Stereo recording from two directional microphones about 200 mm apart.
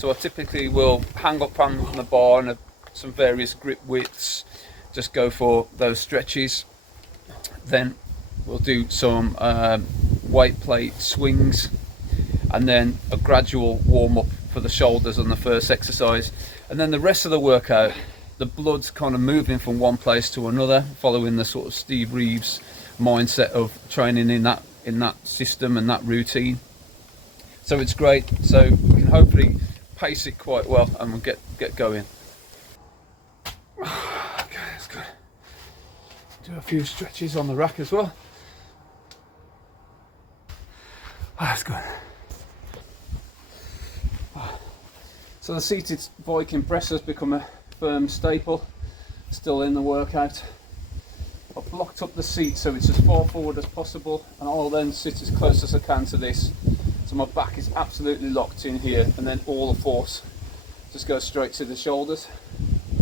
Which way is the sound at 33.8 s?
5° right (ahead or behind).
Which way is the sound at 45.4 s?
15° left (ahead or behind).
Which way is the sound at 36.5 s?
Centre (ahead or behind).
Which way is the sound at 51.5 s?
15° left (ahead or behind).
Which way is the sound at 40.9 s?
5° left (ahead or behind).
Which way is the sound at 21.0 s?
5° right (ahead or behind).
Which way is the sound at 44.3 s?
30° left (ahead or behind).